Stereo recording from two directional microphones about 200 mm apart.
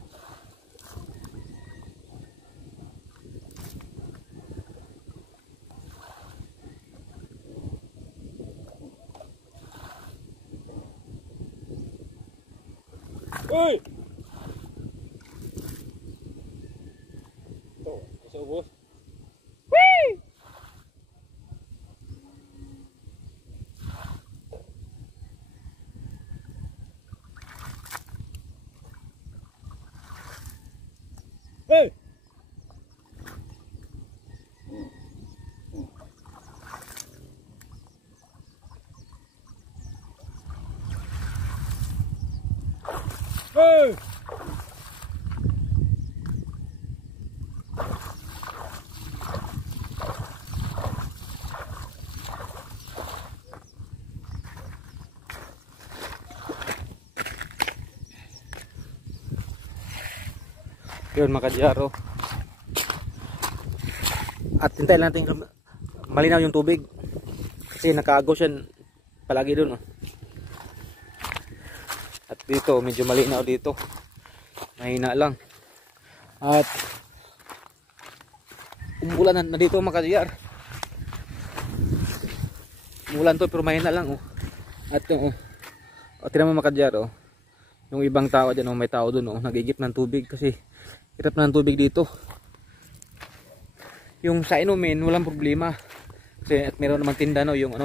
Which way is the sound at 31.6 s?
25° right (ahead or behind).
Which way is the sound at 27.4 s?
Centre (ahead or behind).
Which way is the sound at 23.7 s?
25° right (ahead or behind).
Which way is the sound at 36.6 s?
Centre (ahead or behind).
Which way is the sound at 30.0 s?
Centre (ahead or behind).